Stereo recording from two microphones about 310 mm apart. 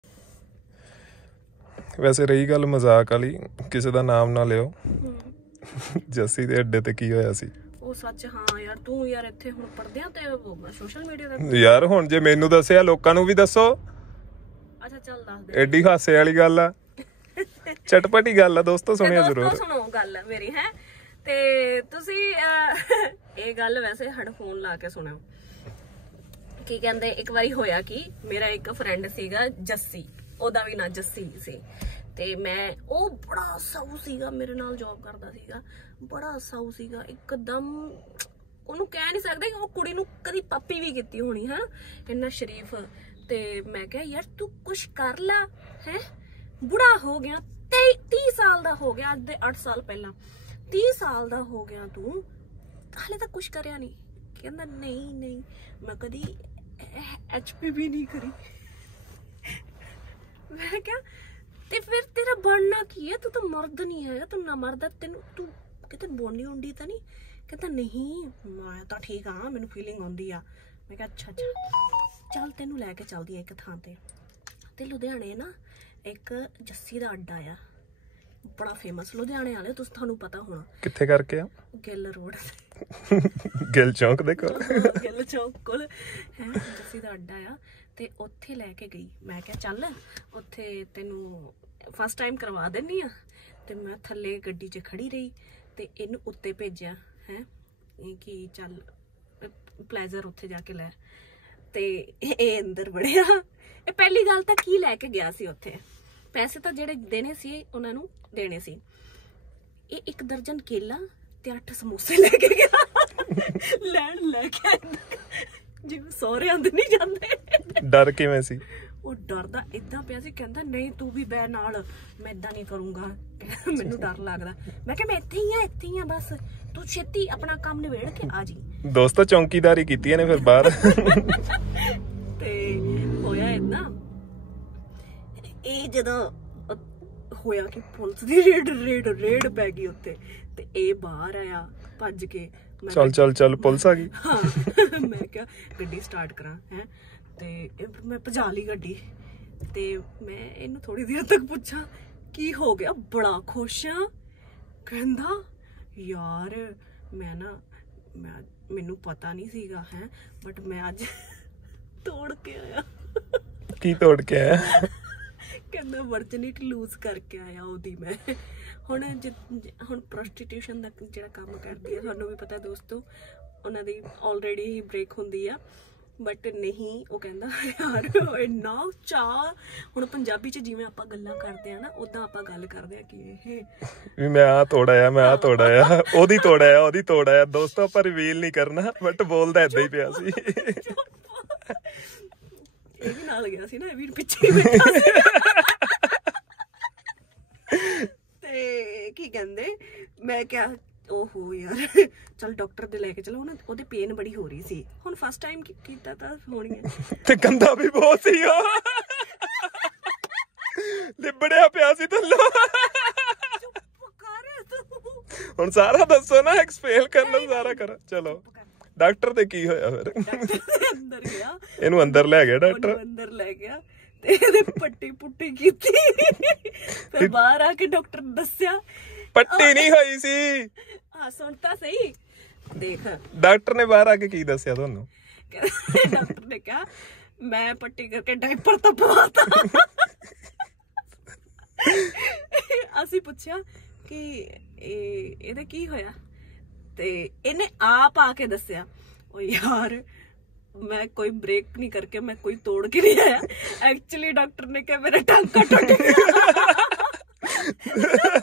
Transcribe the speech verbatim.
वैसे रही गल मजाक वाली, किसी का नाम ना लियो, जस्सी दे अड्डे ते की होया सी ਉਹ ਸੱਚ। ਹਾਂ ਯਾਰ ਤੂੰ ਯਾਰ ਇੱਥੇ ਹੁਣ ਪੜਦਿਆਂ ਤੇ ਸੋਸ਼ਲ ਮੀਡੀਆ ਦਾ ਯਾਰ ਹੁਣ ਜੇ ਮੈਨੂੰ ਦੱਸਿਆ ਲੋਕਾਂ ਨੂੰ ਵੀ ਦੱਸੋ। ਅੱਛਾ ਚੱਲ ਦੱਸ ਦੇ। ਐਡੀ ਹਾਸੇ ਵਾਲੀ ਗੱਲ ਆ, ਚਟਪਟੀ ਗੱਲ ਆ ਦੋਸਤੋ, ਸੁਣਿਓ ਜ਼ਰੂਰ। ਸੁਣੋ ਗੱਲ ਮੇਰੀ ਹੈ ਤੇ ਤੁਸੀਂ ਇਹ ਗੱਲ ਵੈਸੇ ਹੈਡਫੋਨ ਲਾ ਕੇ ਸੁਣਿਓ। ਕੀ ਕਹਿੰਦੇ ਇੱਕ ਵਾਰੀ ਹੋਇਆ ਕਿ ਮੇਰਾ ਇੱਕ ਫਰੈਂਡ ਸੀਗਾ ਜੱਸੀ, ਉਹਦਾ ਵੀ ਨਾਂ ਜੱਸੀ ਸੀ ਤੇ ਮੈਂ ਉਹ ਬੜਾ ਸਾਊ ਸੀਗਾ, ਮੇਰੇ ਨਾਲ ਜੌਬ ਕਰਦਾ ਸੀਗਾ, ਬੜਾ ਸਾਊ ਸੀਗਾ ਇੱਕਦਮ। ਉਹਨੂੰ ਕਹਿ ਨਹੀਂ ਸਕਦੇ, ਉਹ ਕੁੜੀ ਨੂੰ ਕਦੀ ਪਾਪੀ ਵੀ ਕੀਤੀ ਹੋਣੀ ਹੈ, ਇੰਨਾ ਸ਼ਰੀਫ। ਤੇ ਮੈਂ ਕਿਹਾ ਯਾਰ ਤੂੰ ਕੁਛ ਕਰ ਲਾ ਹੈ, ਬੁੜਾ ਹੋ ਗਿਆ, ਤੇਈ ਤੀਹ ਸਾਲ ਦਾ ਹੋ ਗਿਆ, ਅੱਜ ਦੇ ਅੱਠ ਸਾਲ ਪਹਿਲਾਂ ਤੀਹ ਸਾਲ ਦਾ ਹੋ ਗਿਆ, ਤੂੰ ਹਾਲੇ ਤੱਕ ਕੁਛ ਕਰਿਆ ਨਹੀਂ। ਕਹਿੰਦਾ ਨਹੀਂ ਨਹੀਂ ਮੈਂ ਕਦੀ ਐਚ ਪੀ ਵੀ ਨਹੀਂ ਕਰੀ। ਮੈਂ ਕਿਹਾ ਤੇ ਫਿਰ ਤੇਰਾ ਬਣਨਾ ਕੀ ਹੈ, ਤੂੰ ਤਾਂ ਮਰਦ ਨਹੀਂ ਹੈਗਾ, ਤੂੰ ਨਾ ਮਰਦਾ, ਤੈਨੂੰ ਤੂੰ ਕਿਤੇ ਬੋਨੀ ਹੁੰਦੀ ਤਾਂ ਨਹੀਂ। ਕਹਿੰਦਾ ਨਹੀਂ ਮੈਂ ਤਾਂ ਠੀਕ ਹਾਂ, ਮੈਨੂੰ ਫੀਲਿੰਗ ਆਉਂਦੀ ਆ। ਮੈਂ ਕਿਹਾ ਅੱਛਾ ਅੱਛਾ ਚੱਲ ਤੈਨੂੰ ਲੈ ਕੇ ਚੱਲਦੀ ਆ ਇੱਕ ਥਾਂ ਤੇ ਤੇ ਲੁਧਿਆਣੇ ਨਾ ਇੱਕ ਜੱਸੀ ਦਾ ਅੱਡਾ ਆ, ਬੜਾ ਫੇਮਸ ਲੁਧਿਆਣੇ ਵਾਲੇ, ਤੁਸੀਂ ਤੁਹਾਨੂੰ ਪਤਾ ਹੋਣਾ। ਕਿੱਥੇ ਕਰਕੇ ਆ? ਗਿੱਲ ਰੋਡ, ਗਿੱਲ ਚੌਂਕ ਦੇ ਕੋਲ, ਗਿੱਲ ਚੌਂਕ ਕੋਲ ਹੈ ਜੱਸੀ ਦਾ ਅੱਡਾ ਆ। ਤੇ ਉੱਥੇ ਲੈ ਕੇ ਗਈ, ਮੈਂ ਕਿਹਾ ਚੱਲ ਉੱਥੇ ਤੈਨੂੰ ਫਸਟ ਟਾਈਮ ਕਰਵਾ ਦਿੰਨੀ ਆ। ਤੇ ਮੈਂ ਥੱਲੇ ਗੱਡੀ 'ਚ ਖੜੀ ਰਹੀ ਤੇ ਇਹਨੂੰ ਉੱਤੇ ਭੇਜਿਆ ਹੈ ਕਿ ਚੱਲ ਪਲੇਜ਼ਰ ਉੱਥੇ ਜਾ ਕੇ ਲੈ। ਤੇ ਇਹ ਅੰਦਰ ਵੜਿਆ। ਇਹ ਪਹਿਲੀ ਗੱਲ ਤਾਂ ਕੀ ਲੈ ਕੇ ਗਿਆ ਸੀ ਉੱਥੇ, ਪੈਸੇ ਤਾਂ ਜਿਹੜੇ ਦੇਣੇ ਸੀ ਉਹਨਾਂ ਨੂੰ ਦੇਣੇ ਸੀ। ਇਹ ਇੱਕ ਦਰਜਨ ਕੇਲਾ ਤੇ ਅੱਠ ਸਮੋਸੇ ਲੈ ਕੇ ਗਿਆ, ਲੈਣ ਲੈ ਕੇ ਜਿਵੇਂ ਸਹੁਰਿਆਂ ਦੇ ਨਹੀਂ ਜਾਂਦੇ। ਡਰ ਕਿਵੇਂ ਸੀ? ਉਹ ਡਰਦਾ ਏਦਾਂ ਪਿਆ ਸੀ, ਕਹਿੰਦਾ ਨਹੀਂ ਤੂੰ ਵੀ ਬੈ ਨਾਲ, ਮੈਂ ਏਦਾਂ ਨਹੀਂ ਕਰੂੰਗਾ, ਮੈਨੂੰ ਡਰ ਲੱਗਦਾ। ਮੈਂ ਕਿਹਾ ਮੈਂ ਇੱਥੇ ਹੀ ਆ, ਇੱਥੇ ਹੀ ਆ, ਬਸ ਤੂੰ ਛੇਤੀ ਆਪਣਾ ਕੰਮ ਨਿਬੇੜ ਕੇ ਆ ਜੀ। ਦੋਸਤੋ ਚੌਂਕੀਦਾਰੀ ਕੀਤੀ ਨੇ ਫਿਰ ਬਾਹਰ। ਤੇ ਹੋਇਆ ਏਦਾਂ, ਇਹ ਜਦੋਂ ਹੋਇਆ ਕਿ ਪੁਲਿਸ ਦੀ ਰੇਡ ਰੇਡ ਰੇਡ ਪੈ ਗਈ ਉੱਤੇ ਤੇ ਇਹ ਬਾਹਰ ਆਇਆ ਭੱਜ ਕੇ। ਚੱਲ ਚੱਲ ਚੱਲ ਪੁਲਿਸ ਆ ਗਈ। ਹਾਂ ਮੈਂ ਕਿਹਾ ਗੱਡੀ ਸਟਾਰਟ ਕਰਾਂ ਹੈ ਤੇ ਮੈਂ ਭਜਾ ਲਈ ਗੱਡੀ। ਤੇ ਮੈਂ ਇਹਨੂੰ ਥੋੜੀ ਦੇਰ ਤੱਕ ਪੁੱਛਾਂ ਕੀ ਹੋ ਗਿਆ, ਬੜਾ ਖੁਸ਼ ਆ। ਕਹਿੰਦਾ ਯਾਰ ਮੈਂ ਨਾ ਮੈਂ ਮੈਨੂੰ ਪਤਾ ਨਹੀਂ ਸੀਗਾ ਹੈ ਬਟ ਮੈਂ ਅੱਜ ਤੋੜ ਕੇ ਆਇਆ। ਕੀ ਤੋੜ ਕੇ ਆਇਆ? ਕਹਿੰਦਾ ਵਰਜਨਿਟੀ ਲੂਜ਼ ਕਰਕੇ ਆਇਆ ਉਹਦੀ ਮੈਂ। ਹੁਣ ਹੁਣ ਪ੍ਰੋਸਟੀਟਿਊਸ਼ਨ ਦਾ ਜਿਹੜਾ ਕੰਮ ਕਰਦੀ ਆ, ਤੁਹਾਨੂੰ ਵੀ ਪਤਾ ਦੋਸਤੋ, ਉਹਨਾਂ ਦੀ ਆਲਰੇਡੀ ਹੀ ਬ੍ਰੇਕ ਹੁੰਦੀ ਆ ਬਟ ਨਹੀਂ। ਉਹ ਕਹਿੰਦਾ ਯਾਰ ਇੰਨਾ ਚਾਹ, ਹੁਣ ਪੰਜਾਬੀ 'ਚ ਜਿਵੇਂ ਆਪਾਂ ਗੱਲਾਂ ਕਰਦੇ ਆ ਨਾ ਉਦਾਂ ਆਪਾਂ ਗੱਲ ਕਰਦੇ ਆ ਕਿ ਇਹ ਮੈਂ ਆਹ ਤੋੜਾਇਆ, ਮੈਂ ਆਹ ਤੋੜਾਇਆ, ਉਹਦੀ ਤੋੜਾਇਆ, ਉਹਦੀ ਤੋੜਾਇਆ। ਦੋਸਤੋ ਆਪਾਂ ਰਿਵੀਲ ਨਹੀਂ ਕਰਨਾ ਬਟ ਬੋਲਦਾ ਏਦਾਂ ਹੀ ਪਿਆ ਸੀ। ਇਹ ਵੀ ਨਾਲ ਗਿਆ ਸੀ ਨਾ, ਇਹ ਵੀ ਪਿੱਛੇ ਹੀ ਬੈਠਾ ਸੀ। ਤੇ ਕੀ ਕਹਿੰਦੇ, ਮੈਂ ਕਿਹਾ ਓਹੋ ਯਾਰ ਚੱਲ ਡਾਕਟਰ ਦੇ ਲੈ ਕੇ ਚਲੋ। ਹੁਣ ਉਹਦੇ ਪੇਨ ਬੜੀ ਹੋ ਰਹੀ ਸੀ, ਹੁਣ ਫਸਟ ਟਾਈਮ ਕੀਤਾ ਤਾਂ ਹੋਣੀ ਹੈ ਤੇ ਗੰਦਾ ਵੀ ਬਹੁਤ ਸੀ, ਉਹ ਲਿਬੜਿਆ ਪਿਆ ਸੀ ਥੱਲੋਂ। ਹੁਣ ਸਾਰਾ ਦੱਸੋ ਨਾ, ਐਕਸਪਲੇਨ ਕਰਨਾ ਸਾਰਾ ਕਰੋ। ਚਲੋ ਡਾਕਟਰ ਤੇ ਕੀ ਹੋਇਆ ਫਿਰ? ਅੰਦਰ ਗਿਆ, ਇਹਨੂੰ ਅੰਦਰ ਲੈ ਗਿਆ ਡਾਕਟਰ, ਅੰਦਰ ਲੈ ਗਿਆ ਤੇ ਇਹਦੇ ਪੱਟੀ ਪੁੱਟੀ ਕੀਤੀ। ਫਿਰ ਬਾਹਰ ਆ ਕੇ ਡਾਕਟਰ ਨੇ ਦੱਸਿਆ ਪੱਟੀ ਨਹੀਂ ਹੋਈ ਸੀ। ਹਾਂ ਸੁਣ ਤਾਂ ਸਹੀ, ਦੇਖ ਡਾਕਟਰ ਨੇ ਬਾਹਰ ਆ ਕੇ ਕੀ ਦੱਸਿਆ ਤੁਹਾਨੂੰ? ਡਾਕਟਰ ਨੇ ਕਿਹਾ ਮੈਂ ਪੱਟੀ ਕਰਕੇ ਡਾਇਪਰ ਤਾਂ ਪਵਾਤਾ। ਅਸੀਂ ਪੁੱਛਿਆ ਕਿ ਇਹ ਇਹਦਾ ਕੀ ਹੋਇਆ ਤੇ ਇਹਨੇ ਆਪ ਆ ਕੇ ਦੱਸਿਆ, ਉਹ ਯਾਰ ਮੈਂ ਕੋਈ ਬ੍ਰੇਕ ਨਹੀਂ ਕਰਕੇ, ਮੈਂ ਕੋਈ ਤੋੜ ਕੇ ਨਹੀਂ ਆਇਆ। ਐਕਚੁਅਲੀ ਡਾਕਟਰ ਨੇ ਕਿਹਾ ਮੇਰਾ ਟਾਂਕਾ ਟੁੱਟ ਗਿਆ।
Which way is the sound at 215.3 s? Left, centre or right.
Centre.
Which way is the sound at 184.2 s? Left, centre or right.
Centre.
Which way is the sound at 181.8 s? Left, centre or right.
Left.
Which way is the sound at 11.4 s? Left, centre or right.
Centre.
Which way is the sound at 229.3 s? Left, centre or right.
Centre.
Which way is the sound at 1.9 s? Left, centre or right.
Centre.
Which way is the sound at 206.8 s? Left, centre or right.
Centre.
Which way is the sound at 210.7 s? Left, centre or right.
Centre.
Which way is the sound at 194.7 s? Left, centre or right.
Centre.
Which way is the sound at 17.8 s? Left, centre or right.
Centre.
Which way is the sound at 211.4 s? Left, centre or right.
Centre.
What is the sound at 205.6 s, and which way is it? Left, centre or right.
Speech, left.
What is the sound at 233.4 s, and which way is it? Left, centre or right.
Speech, centre.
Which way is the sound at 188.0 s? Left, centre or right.
Centre.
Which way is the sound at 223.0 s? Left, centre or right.
Left.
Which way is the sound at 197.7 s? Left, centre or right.
Centre.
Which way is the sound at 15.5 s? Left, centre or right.
Centre.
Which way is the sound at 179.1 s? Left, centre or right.
Left.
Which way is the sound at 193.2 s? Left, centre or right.
Left.